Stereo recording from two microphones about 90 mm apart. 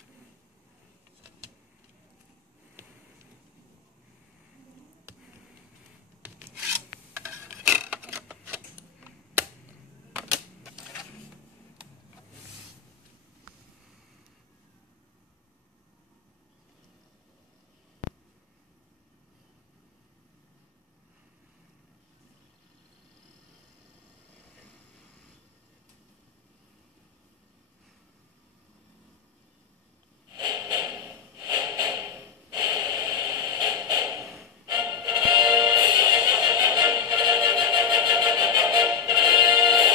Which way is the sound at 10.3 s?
5° right (ahead or behind).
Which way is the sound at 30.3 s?
45° right (ahead or behind).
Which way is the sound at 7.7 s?
20° right (ahead or behind).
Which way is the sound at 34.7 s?
45° right (ahead or behind).